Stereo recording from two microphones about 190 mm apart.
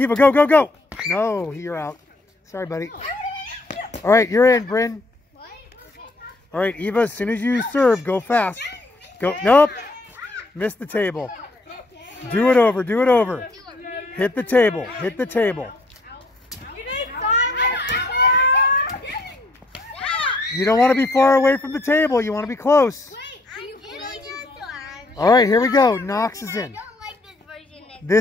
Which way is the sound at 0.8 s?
5° right (ahead or behind).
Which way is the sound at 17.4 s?
60° left (ahead or behind).